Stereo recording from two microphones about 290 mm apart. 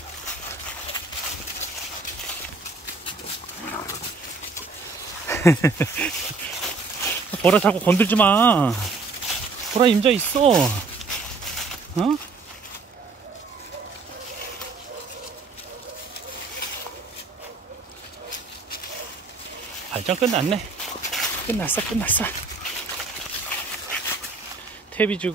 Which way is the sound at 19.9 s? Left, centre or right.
Right.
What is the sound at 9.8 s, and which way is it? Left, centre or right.
Speech, centre.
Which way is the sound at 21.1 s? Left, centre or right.
Centre.